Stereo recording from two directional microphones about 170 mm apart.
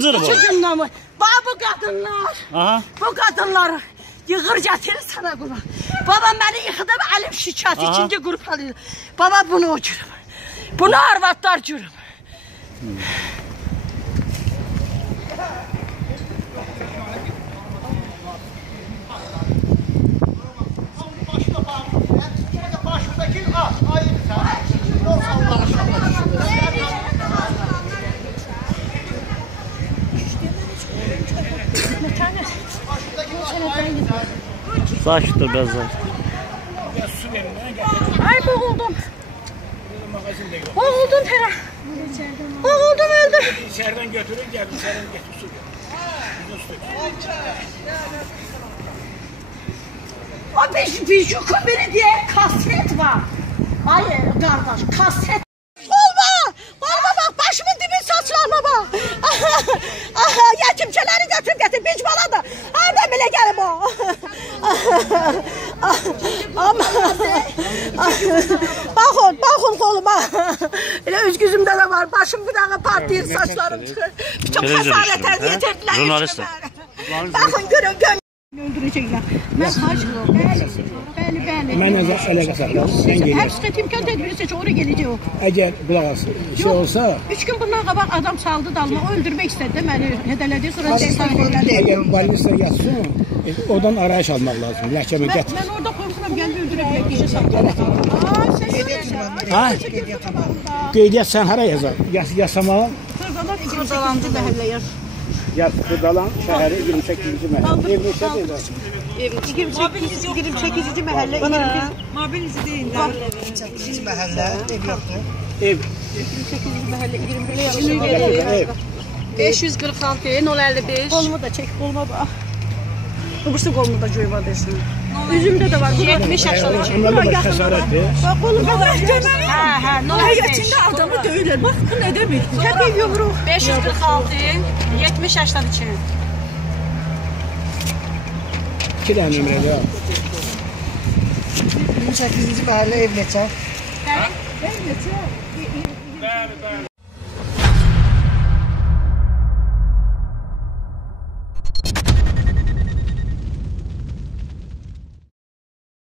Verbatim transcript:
Çocuğumdan bu kadınlar, aha. bu kadınlar yığır getirir sana bunu. Babam beni yıkıdı, elim şikayet, aha. ikinci grup alıyor. Baba bunu o cürüm, bunu arvatlar cürüm. Hmm. Sakittir biraz daha. Ay boğuldum. Boğuldum Pera. Boğuldum öldüm. İçeriden götürün gel, içeriden getir su. O beş Bijuk'un biri diye kaset var. Hayır kardeş kaset. Olma! Olma bak başımın dibin saçlarına bak. Aha, aha yetimçeleri götür getir biç bana da. Nereden bile gelip o. Ama bakın bakın koluma. Öyle özgüzümde de var. Başım bir tane partiyir saçlarım çıkıyor. Çok hasaretten yeterdiler. Jurnalist. Bakın görün görün. Öldürecekler. Ben karşılıyorum. Bəli, bəli. Mənlə əlaqəsi yox. Sən gəlirsən. Hər çıxət imkan tədbiri seç, oraya gələcək o. Əgər qulaq as, şey olsa... Üç gün bundan qabaq adam saldı dalma, o öldürmək istədi də məni hədələdi, sonra cəhsar qoyladı. Əgər balistə yatsın, oradan arayış almaq lazım, ləhkəmə gətir. Mən orada qorxuram, gəldi öldürə bilək, gecə saldı. Qeydiyyat sən hara yazar? Yasamağa? Xırdalandı da hələ yaz. Xırdalan şəhəri iyirmi səkkizinci məhəllə. Evli işə deyil. iyirmi səkkizinci məhəllə. Mobil izi deyil. iyirmi səkkizinci məhəllə. Ev yoxdur. Ev. iyirmi səkkizinci məhəllə. iyirmi bir. beş yüz qırx altı. nol əlli beş. Qolumu da çək. Qoluma bax. Qıbrıslı qolumu da göyva desin. Üzümdə də var. yetmiş yaşında. Bunlar xəsarətdir. Qolumda da var. Hə, hə. Həqiqətində adamı döyürlər. Bax, bu nə demək? Kəpək yumruq. beş yüz qırx altı. yetmiş yaşdan üçün. İki dənə nömrəli ya. iyirmi səkkizinci məhəllə ev neçə? Ev neçə? Bəli, bəli.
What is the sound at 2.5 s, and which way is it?
Speech, 50° right (ahead or behind).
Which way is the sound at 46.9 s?
60° left (ahead or behind).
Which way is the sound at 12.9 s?
10° right (ahead or behind).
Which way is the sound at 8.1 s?
5° right (ahead or behind).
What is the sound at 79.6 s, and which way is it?
Speech, centre (ahead or behind).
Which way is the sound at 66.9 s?
Centre (ahead or behind).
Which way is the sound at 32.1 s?
40° left (ahead or behind).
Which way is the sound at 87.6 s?
5° left (ahead or behind).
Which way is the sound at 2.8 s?
15° right (ahead or behind).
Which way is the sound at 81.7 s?
45° left (ahead or behind).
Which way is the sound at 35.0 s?
15° right (ahead or behind).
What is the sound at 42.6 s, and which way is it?
Speech, centre (ahead or behind).